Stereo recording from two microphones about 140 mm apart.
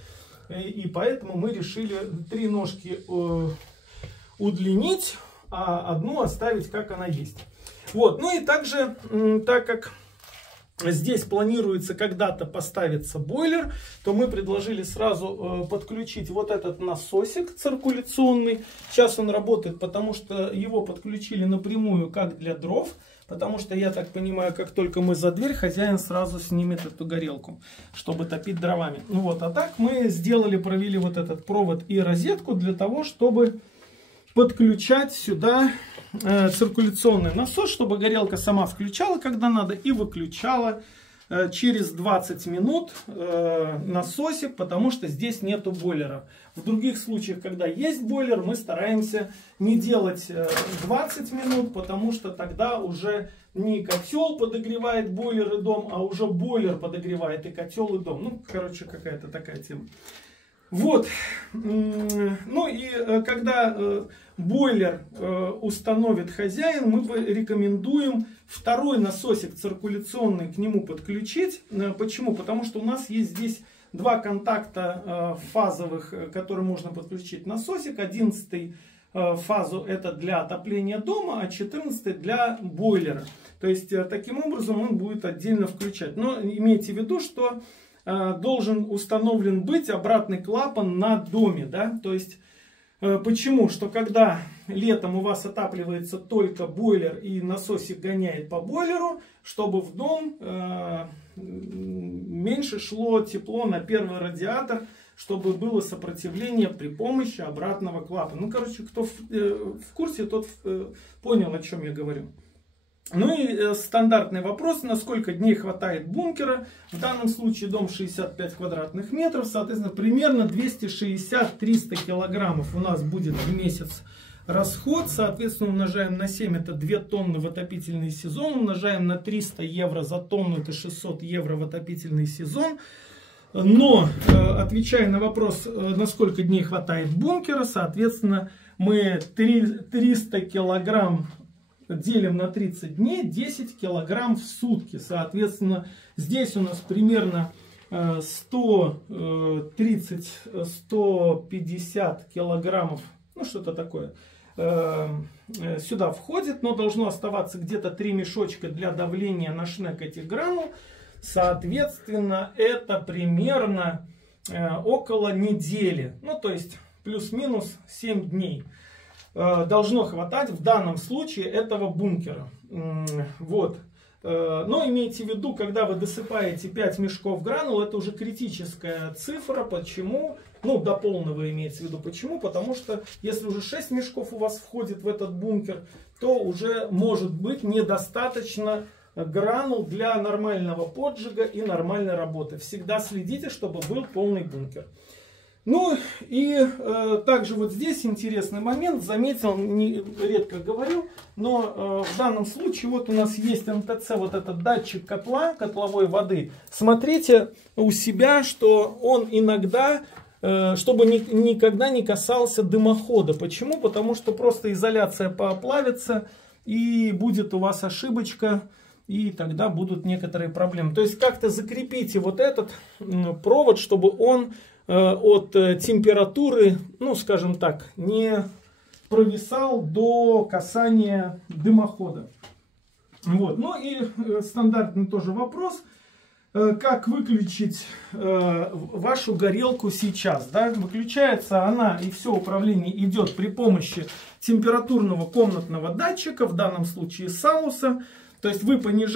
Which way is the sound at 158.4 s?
25° right (ahead or behind).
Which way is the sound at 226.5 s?
60° left (ahead or behind).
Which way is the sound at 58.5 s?
20° right (ahead or behind).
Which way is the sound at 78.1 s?
10° right (ahead or behind).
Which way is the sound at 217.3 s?
25° right (ahead or behind).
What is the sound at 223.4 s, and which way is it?
Speech, 55° left (ahead or behind).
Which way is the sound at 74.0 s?
10° right (ahead or behind).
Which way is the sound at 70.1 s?
5° right (ahead or behind).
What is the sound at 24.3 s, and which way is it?
Speech, 80° left.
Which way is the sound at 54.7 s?
15° right (ahead or behind).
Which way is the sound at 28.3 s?
5° right (ahead or behind).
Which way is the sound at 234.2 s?
25° left (ahead or behind).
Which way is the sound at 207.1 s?
50° left (ahead or behind).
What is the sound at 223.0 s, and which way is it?
Speech, 45° left (ahead or behind).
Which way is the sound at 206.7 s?
35° left (ahead or behind).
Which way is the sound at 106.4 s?
10° right (ahead or behind).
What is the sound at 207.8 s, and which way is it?
Speech, 90° left.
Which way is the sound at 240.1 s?
5° left (ahead or behind).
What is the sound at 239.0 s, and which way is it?
Speech, 90° left.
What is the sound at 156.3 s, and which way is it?
Speech, 35° right (ahead or behind).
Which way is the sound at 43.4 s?
20° left (ahead or behind).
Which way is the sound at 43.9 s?
Centre (ahead or behind).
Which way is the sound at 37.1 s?
85° left.